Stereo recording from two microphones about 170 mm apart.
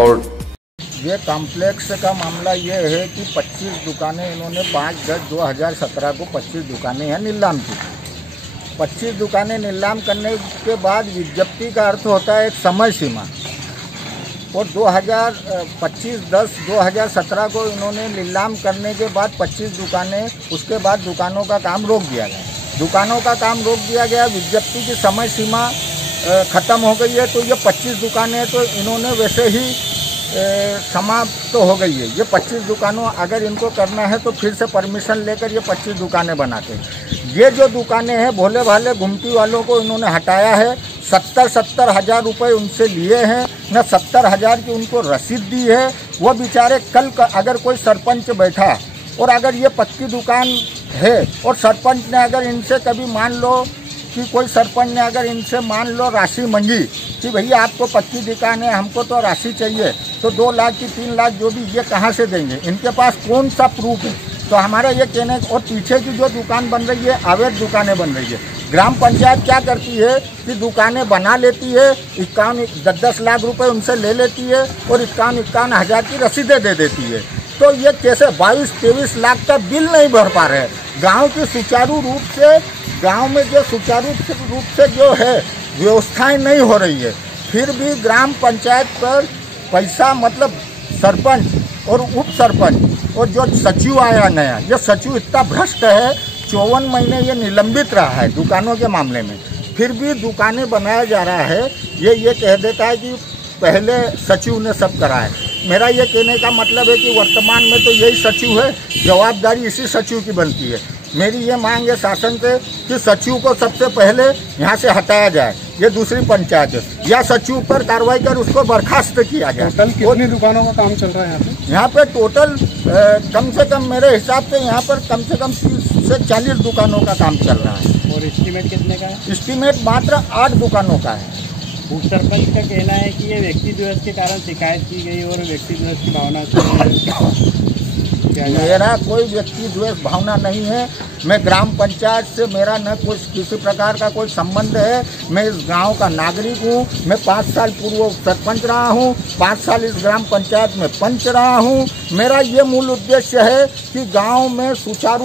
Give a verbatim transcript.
और ये कॉम्प्लेक्स का मामला ये है कि पच्चीस दुकानें इन्होंने पाँच दस दो हज़ार सत्रह को पच्चीस दुकानें हैं नीलाम की। पच्चीस दुकानें नीलाम करने के बाद विज्ञप्ति का अर्थ होता है एक समय सीमा, और दो हज़ार पच्चीस दस दो हज़ार सत्रह को इन्होंने नीलाम करने के बाद पच्चीस दुकानें, उसके बाद दुकानों का काम रोक दिया गया। दुकानों का काम रोक दिया गया, विज्ञप्ति की समय सीमा ख़त्म हो गई है। तो ये पच्चीस दुकानें तो इन्होंने वैसे ही समाप्त तो हो गई है। ये पच्चीस दुकानों अगर इनको करना है तो फिर से परमिशन लेकर ये पच्चीस दुकानें बनाते हैं। ये जो दुकानें हैं भोले भाले घुमटी वालों को इन्होंने हटाया है। सत्तर सत्तर हज़ार रुपये उनसे लिए हैं, न सत्तर हज़ार की उनको रसीद दी है। वो बेचारे कल का अगर कोई सरपंच बैठा और अगर ये पक्की दुकान है और सरपंच ने अगर इनसे कभी मान लो कि कोई सरपंच ने अगर इनसे मान लो राशि मांगी कि भैया आपको पक्की दुकान है, हमको तो राशि चाहिए, तो दो लाख की तीन लाख जो भी, ये कहाँ से देंगे? इनके पास कौन सा प्रूफ है? तो हमारा ये कहने, और पीछे की जो दुकान बन रही है अवैध दुकानें बन रही है। ग्राम पंचायत क्या करती है कि दुकानें बना लेती है, इक्यावन दस दस लाख रुपए उनसे ले लेती है और इक्यावन इक्यावन हज़ार की रसीदें दे देती है। तो ये कैसे बाईस तेईस लाख का बिल नहीं भर पा रहे। गांव की सुचारू रूप से गांव में जो सुचारू रूप से जो है व्यवस्थाएं नहीं हो रही है, फिर भी ग्राम पंचायत पर पैसा, मतलब सरपंच और उप सरपंच और जो सचिव आया नया, ये सचिव इतना भ्रष्ट है, चौवन महीने ये निलंबित रहा है दुकानों के मामले में, फिर भी दुकानें बनाया जा रहा है। ये ये कह देता है कि पहले सचिव ने सब करा है। मेरा ये कहने का मतलब है कि वर्तमान में तो यही सचिव है, जवाबदारी इसी सचिव की बनती है। मेरी ये मांग है शासन से कि सचिव को सबसे पहले यहाँ से हटाया जाए, ये दूसरी पंचायत है, या सचिव पर कार्रवाई कर उसको बर्खास्त किया जाए। टोटल कितनी दुकानों का काम चल रहा है यहाँ पे? यहाँ पे टोटल आ, कम से कम मेरे हिसाब से यहाँ पर कम से कम तीस से चालीस दुकानों का काम चल रहा है। और एस्टीमेट कितने का है? एस्टीमेट मात्र आठ दुकानों का है। उप सरपंच का कहना है कि ये व्यक्ति दिवस के कारण शिकायत की गई और व्यक्ति दिवस की भावना से मेरा कोई व्यक्ति द्वेष भावना नहीं है। मैं ग्राम पंचायत से मेरा न कोई किसी प्रकार का कोई संबंध है। मैं इस गांव का नागरिक हूं। मैं पाँच साल पूर्व सरपंच रहा हूं, पाँच साल इस ग्राम पंचायत में पंच रहा हूं। मेरा ये मूल उद्देश्य है कि गांव में सुचारू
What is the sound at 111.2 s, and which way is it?
Speech, 5° left (ahead or behind).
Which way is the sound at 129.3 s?
5° left (ahead or behind).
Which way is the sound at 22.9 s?
5° left (ahead or behind).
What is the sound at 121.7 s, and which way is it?
Speech, 5° left (ahead or behind).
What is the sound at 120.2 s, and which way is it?
Speech, 85° left.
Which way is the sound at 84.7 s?
Centre (ahead or behind).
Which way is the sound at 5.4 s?
5° left (ahead or behind).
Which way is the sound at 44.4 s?
5° left (ahead or behind).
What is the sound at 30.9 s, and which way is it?
Speech, centre (ahead or behind).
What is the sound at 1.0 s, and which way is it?
Speech, centre (ahead or behind).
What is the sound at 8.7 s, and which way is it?
Speech, centre (ahead or behind).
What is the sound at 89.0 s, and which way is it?
Speech, 10° left (ahead or behind).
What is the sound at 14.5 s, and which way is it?
Speech, centre (ahead or behind).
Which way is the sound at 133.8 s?
45° left (ahead or behind).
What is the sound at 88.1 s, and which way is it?
Speech, 5° left (ahead or behind).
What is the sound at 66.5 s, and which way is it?
Speech, 5° left (ahead or behind).